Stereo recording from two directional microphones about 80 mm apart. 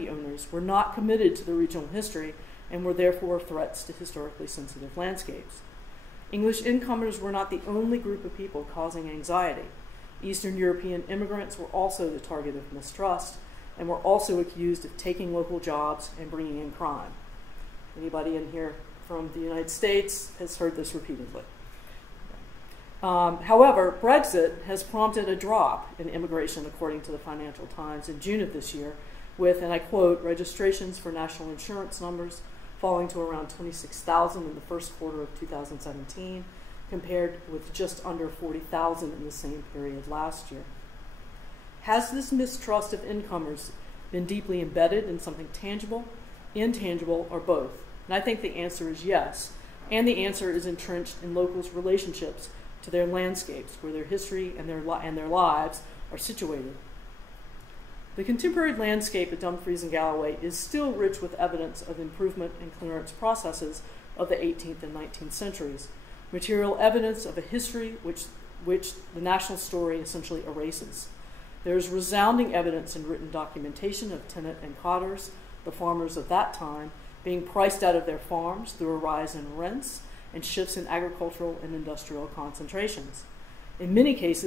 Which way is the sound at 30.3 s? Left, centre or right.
Left.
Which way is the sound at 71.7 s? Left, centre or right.
Left.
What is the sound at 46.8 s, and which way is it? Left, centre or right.
A woman's voice, centre.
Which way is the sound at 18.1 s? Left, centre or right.
Left.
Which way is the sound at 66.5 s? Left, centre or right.
Centre.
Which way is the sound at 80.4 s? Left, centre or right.
Left.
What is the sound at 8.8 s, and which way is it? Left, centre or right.
A woman's voice, left.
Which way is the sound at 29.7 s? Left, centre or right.
Centre.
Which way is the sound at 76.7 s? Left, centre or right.
Centre.